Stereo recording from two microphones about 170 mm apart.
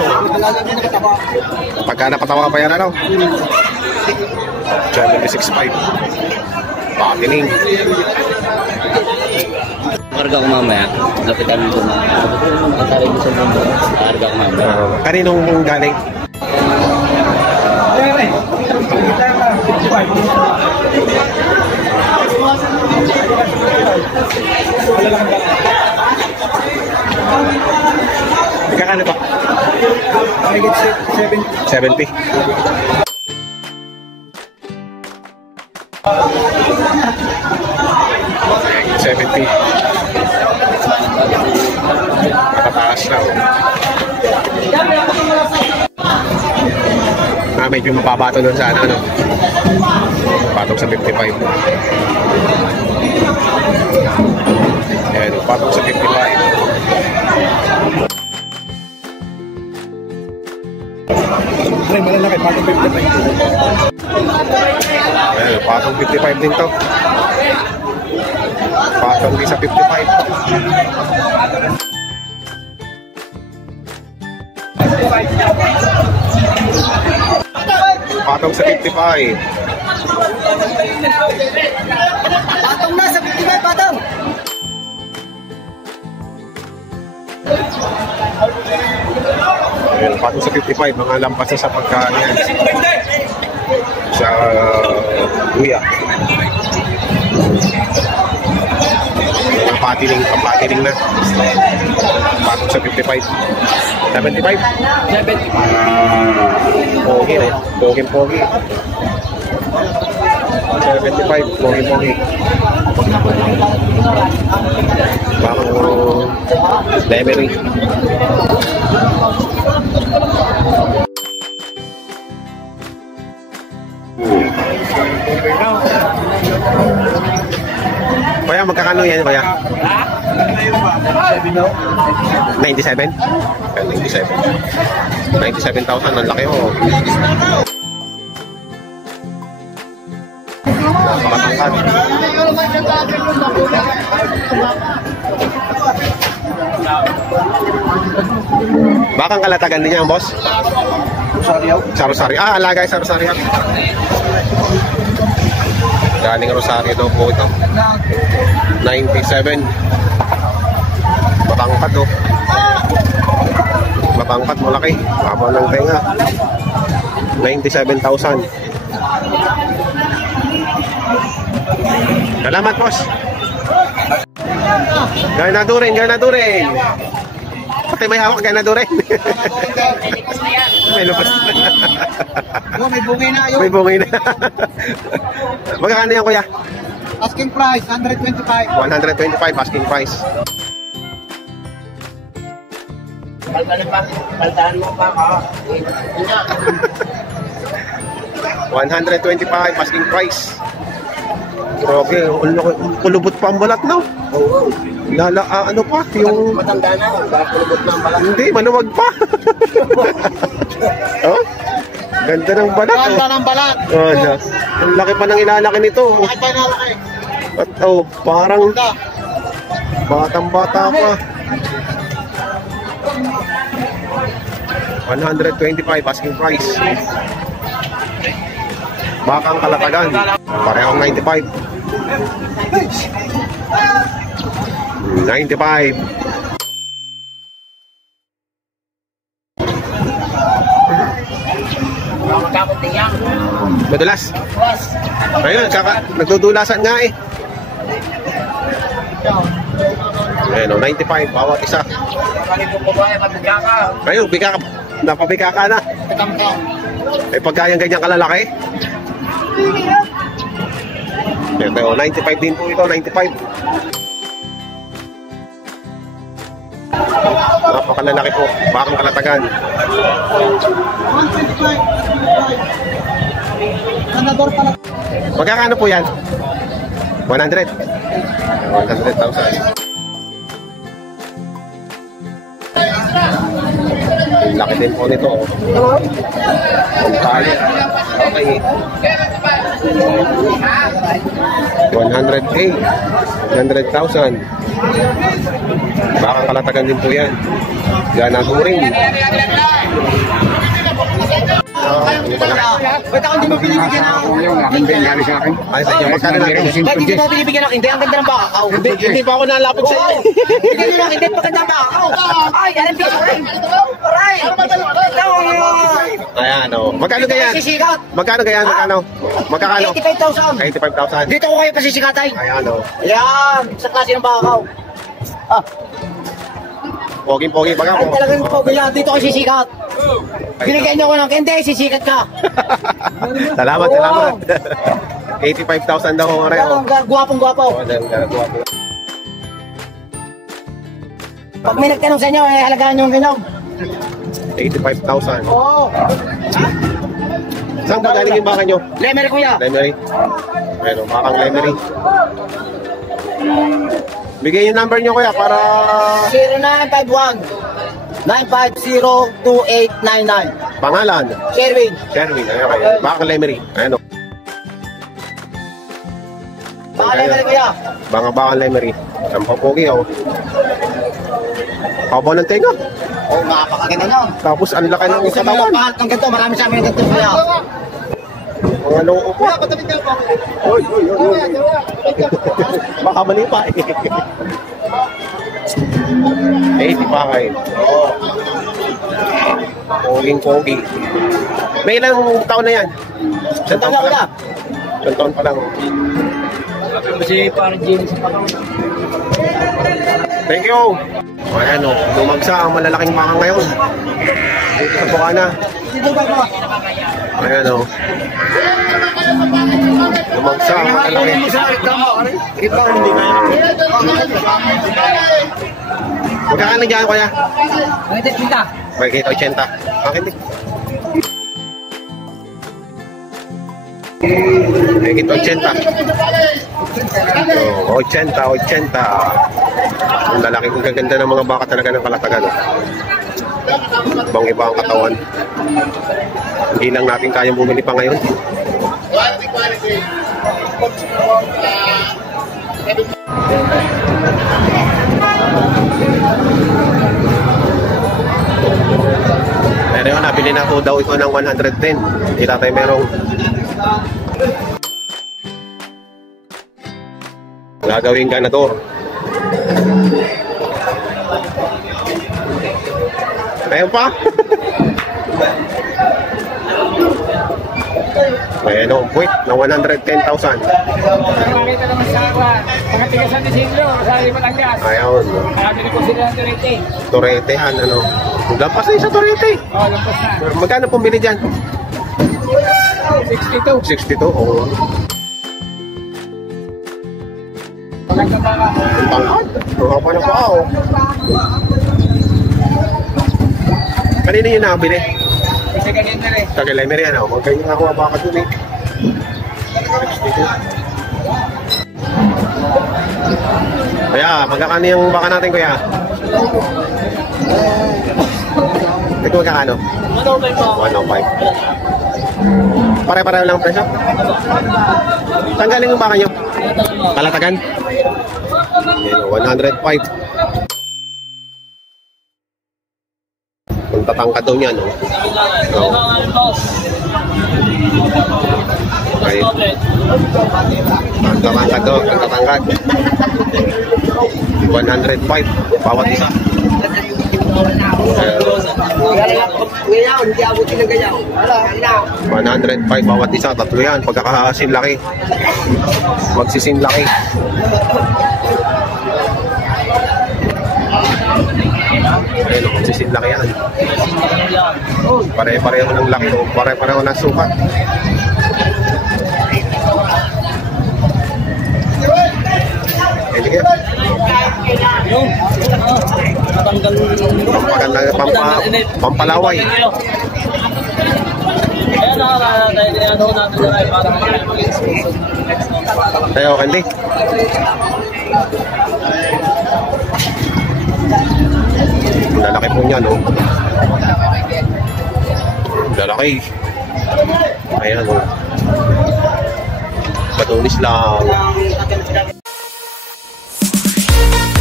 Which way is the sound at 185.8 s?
15° left (ahead or behind).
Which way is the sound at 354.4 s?
10° left (ahead or behind).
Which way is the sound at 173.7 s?
35° right (ahead or behind).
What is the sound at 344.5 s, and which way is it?
A man's voice, 15° left (ahead or behind).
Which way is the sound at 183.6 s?
10° left (ahead or behind).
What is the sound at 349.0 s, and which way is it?
A man's voice, 85° left.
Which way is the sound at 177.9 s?
Centre (ahead or behind).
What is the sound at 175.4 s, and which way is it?
Speech, 5° left (ahead or behind).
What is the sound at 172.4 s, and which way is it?
Speech, centre (ahead or behind).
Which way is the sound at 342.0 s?
50° right (ahead or behind).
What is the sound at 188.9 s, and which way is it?
Speech, 5° left (ahead or behind).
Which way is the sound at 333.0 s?
5° left (ahead or behind).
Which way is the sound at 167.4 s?
15° left (ahead or behind).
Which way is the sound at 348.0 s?
30° left (ahead or behind).